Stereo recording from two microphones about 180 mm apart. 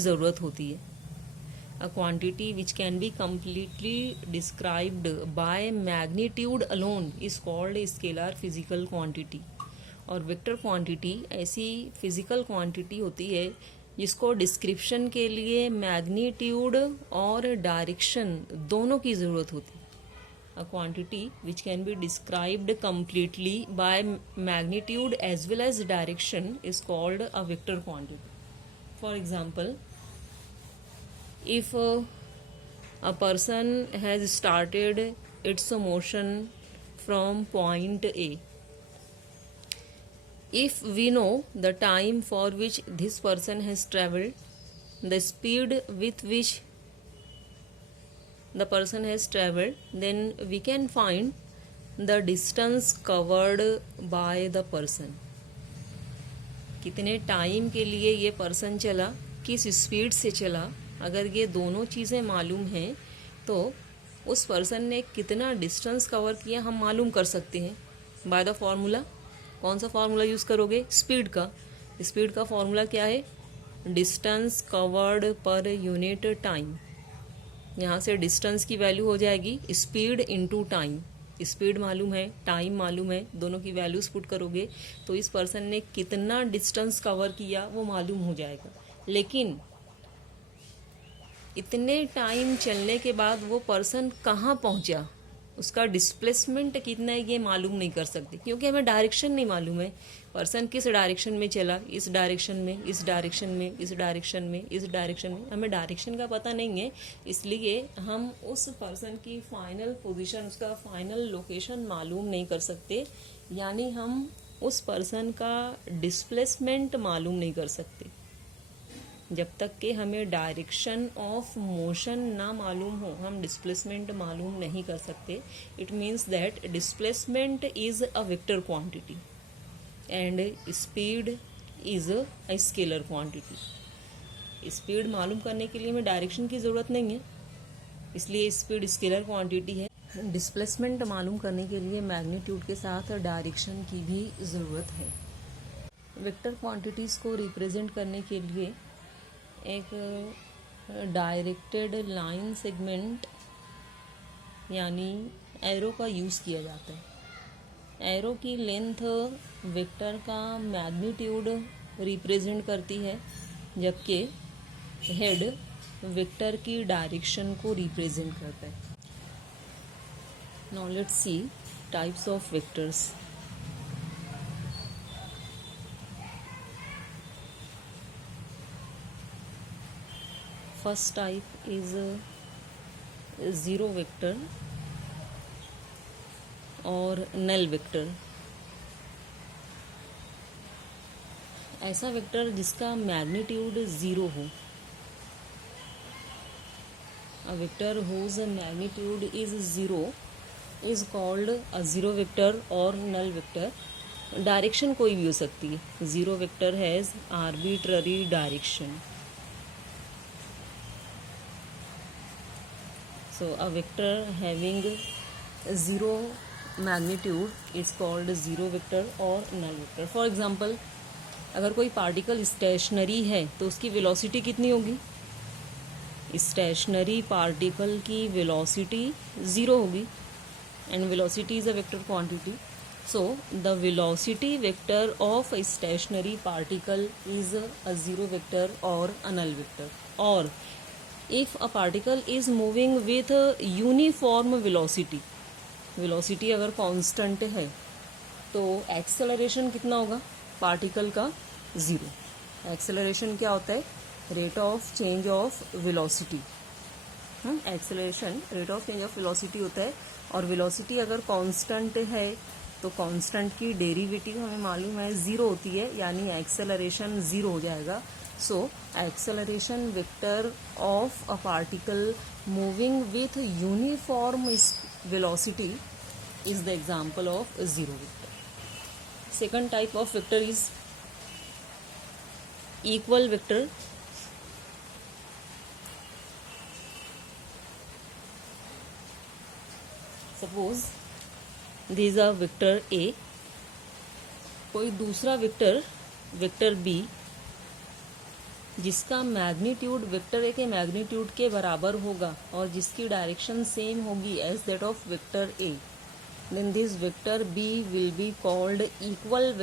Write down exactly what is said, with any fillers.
ज़रूरत होती है। A quantity which can be completely described by magnitude alone is called scalar physical quantity. और vector quantity ऐसी physical quantity होती है जिसको डिस्क्रिप्शन के लिए मैग्नीट्यूड और डायरेक्शन दोनों की ज़रूरत होती है। A quantity which can be described completely by magnitude as well as direction is called a vector quantity. For example, if uh, a person has started its motion from point A, if we know the time for which this person has traveled, the speed with which the person has traveled, then we can find the distance covered by the person. कितने time के लिए ये person चला, किस speed से चला, अगर ये दोनों चीज़ें मालूम हैं तो उस पर्सन ने कितना डिस्टेंस कवर किया हम मालूम कर सकते हैं बाय द फार्मूला। कौन सा फार्मूला यूज़ करोगे? स्पीड का। स्पीड का फार्मूला क्या है? Distance covered per unit time. यहाँ से डिस्टेंस की वैल्यू हो जाएगी स्पीड इनटू टाइम। स्पीड मालूम है, टाइम मालूम है, दोनों की वैल्यूज पुट करोगे तो इस पर्सन ने कितना डिस्टेंस कवर किया वो मालूम हो जाएगा। लेकिन इतने टाइम चलने के बाद वो पर्सन कहाँ पहुँचा, उसका डिस्प्लेसमेंट कितना है ये मालूम नहीं कर सकते, क्योंकि हमें डायरेक्शन नहीं मालूम है। पर्सन किस डायरेक्शन में चला, इस डायरेक्शन में, इस डायरेक्शन में, इस डायरेक्शन में, इस डायरेक्शन में, हमें डायरेक्शन का पता नहीं है। इसलिए हम उस पर्सन की फाइनल पोजीशन, उसका फाइनल लोकेशन मालूम नहीं कर सकते, यानी हम उस पर्सन का डिस्प्लेसमेंट मालूम नहीं कर सकते। जब तक कि हमें डायरेक्शन ऑफ मोशन ना मालूम हो हम डिस्प्लेसमेंट मालूम नहीं कर सकते। It means that displacement is a vector quantity and speed is a scalar quantity. Speed मालूम करने के लिए हमें डायरेक्शन की ज़रूरत नहीं है, इसलिए स्पीड स्केलर क्वांटिटी है। डिस्प्लेसमेंट मालूम करने के लिए मैग्नीट्यूड के साथ डायरेक्शन की भी ज़रूरत है। वेक्टर क्वांटिटीज़ को रिप्रेजेंट करने के लिए एक डायरेक्टेड लाइन सेगमेंट यानी एरो का यूज़ किया जाता है। एरो की लेंथ वेक्टर का मैग्नीट्यूड रिप्रेजेंट करती है, जबकि हेड वेक्टर की डायरेक्शन को रिप्रेजेंट करता है। Now let's see types of vectors. First type is a zero vector और null vector। ऐसा वेक्टर जिसका मैग्नीट्यूड ज़ीरो हो। A vector whose magnitude is zero is called a zero vector or null vector। Direction कोई भी हो सकती है। Zero vector has arbitrary direction. So a vector having zero magnitude is called zero vector or null vector। For example, अगर कोई particle stationery है तो उसकी वेलोसिटी कितनी होगी? स्टेशनरी पार्टिकल की वेलोसिटी ज़ीरो होगी, and velocity is a vector quantity. So the velocity vector of a stationary particle is a zero vector or a null vector। और if a particle is moving with uniform velocity, velocity अगर constant है तो acceleration कितना होगा particle का? Zero. acceleration क्या होता है? rate of change of velocity। हाँ, acceleration rate of change of velocity होता है, और velocity अगर constant है तो constant की डेरिवेटिव हमें मालूम है ज़ीरो होती है, यानी acceleration ज़ीरो हो जाएगा। So acceleration vector of a particle moving with uniform velocity is the example of a zero vector। Second type of vector is equal vector। Suppose this is a vector A, कोई दूसरा vector vector B जिसका magnitude vector A के magnitude के बराबर होगा और जिसकी direction same होगी as that of vector A, then this vector B will be called equal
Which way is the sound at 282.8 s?
35° right (ahead or behind).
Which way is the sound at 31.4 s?
45° right (ahead or behind).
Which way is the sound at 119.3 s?
40° right (ahead or behind).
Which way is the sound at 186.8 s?
35° right (ahead or behind).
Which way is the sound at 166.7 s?
35° right (ahead or behind).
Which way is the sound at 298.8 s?
30° right (ahead or behind).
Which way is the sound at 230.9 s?
30° right (ahead or behind).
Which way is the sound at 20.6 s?
40° right (ahead or behind).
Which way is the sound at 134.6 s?
40° right (ahead or behind).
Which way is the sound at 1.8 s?
45° right (ahead or behind).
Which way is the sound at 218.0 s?
25° right (ahead or behind).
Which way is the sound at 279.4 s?
30° right (ahead or behind).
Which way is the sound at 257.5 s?
10° right (ahead or behind).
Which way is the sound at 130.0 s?
40° right (ahead or behind).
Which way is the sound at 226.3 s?
35° right (ahead or behind).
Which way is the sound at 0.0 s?
45° right (ahead or behind).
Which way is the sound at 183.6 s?
45° right (ahead or behind).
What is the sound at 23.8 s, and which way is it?
A woman's voice, 45° right (ahead or behind).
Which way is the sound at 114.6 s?
40° right (ahead or behind).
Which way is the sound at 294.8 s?
30° right (ahead or behind).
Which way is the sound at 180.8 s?
35° right (ahead or behind).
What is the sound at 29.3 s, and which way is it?
A woman's voice, 40° right (ahead or behind).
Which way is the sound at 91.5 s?
45° right (ahead or behind).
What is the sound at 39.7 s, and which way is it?
Tick-tock, 50° right (ahead or behind).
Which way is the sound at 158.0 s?
30° right (ahead or behind).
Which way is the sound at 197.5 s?
35° right (ahead or behind).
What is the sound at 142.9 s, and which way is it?
Speech, 15° right (ahead or behind).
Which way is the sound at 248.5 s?
30° right (ahead or behind).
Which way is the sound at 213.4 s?
40° right (ahead or behind).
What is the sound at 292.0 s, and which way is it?
Speech, 35° right (ahead or behind).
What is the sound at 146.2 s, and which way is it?
Speech, 20° right (ahead or behind).